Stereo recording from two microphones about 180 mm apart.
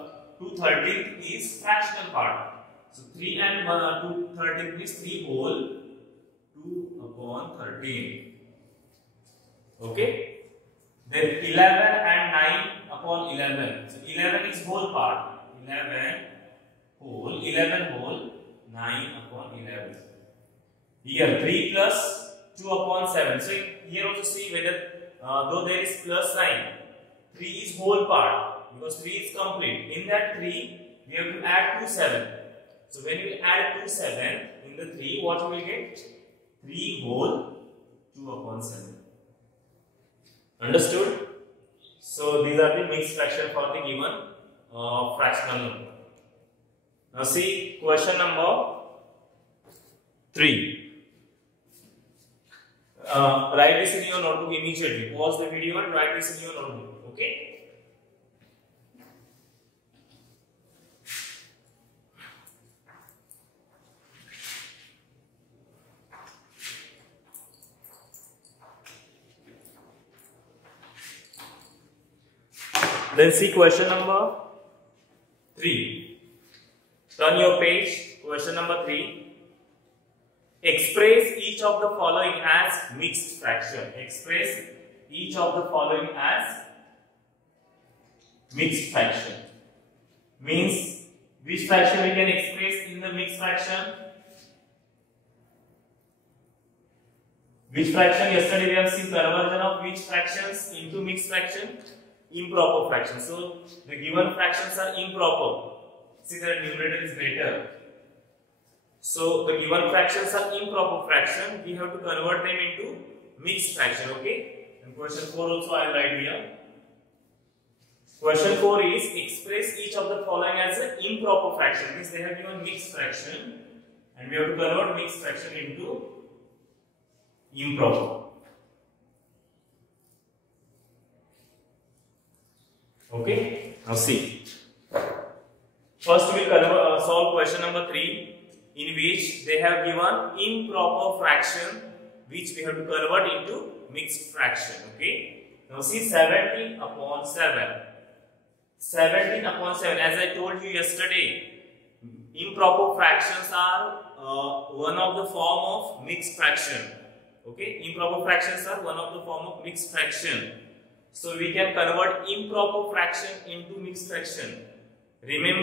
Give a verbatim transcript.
two thirteenth is fractional part. So three and uh, two thirteenth is three whole two upon thirteen. Okay. Then eleven and nine upon eleven. So eleven is whole part. eleven whole, eleven whole, nine upon eleven. Here three plus two upon seven. So here also see whether uh, though there is plus sign, three is whole part because three is complete. In that three, we have to add two seven. So when we add two seven in the three, what we will get? three whole two upon seven. Understood? So these are the mixed fraction for the given uh, fractional number. Now see question number three. Uh, write this in your notebook immediately. Pause the video and write this in your notebook. Okay. Then see question number three. Turn your page. Question number three. Express each of the following as mixed fraction. Express each of the following as mixed fraction. Means which fraction we can express in the mixed fraction? Which fraction? Yesterday we have seen conversion of which fractions into mixed fraction? Improper fraction. So the given fractions are improper. See that numerator is greater. So the given fractions are improper fraction. We have to convert them into mixed fraction. Okay. And question four also I will write here. Question four is express each of the following as an improper fraction. Means they have given mixed fraction, and we have to convert mixed fraction into improper. Okay. Now see. First we will uh, solve question number three, in which they have given improper fraction which we have to convert into mixed fraction. Okay. Now see seventeen upon seven. seventeen upon seven. As I told you yesterday, improper fractions are uh, one of the form of mixed fraction. Okay. Improper fractions are one of the form of mixed fraction. So we can convert improper fraction into mixed fraction. Remember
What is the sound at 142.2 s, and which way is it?
A man's voice, centre (ahead or behind).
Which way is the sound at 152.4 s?
5° right (ahead or behind).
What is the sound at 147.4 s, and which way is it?
A man's voice, centre (ahead or behind).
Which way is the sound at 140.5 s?
Centre (ahead or behind).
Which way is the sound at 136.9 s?
Centre (ahead or behind).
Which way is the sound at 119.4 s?
20° right (ahead or behind).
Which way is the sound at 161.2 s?
5° right (ahead or behind).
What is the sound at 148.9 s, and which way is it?
A man's voice, centre (ahead or behind).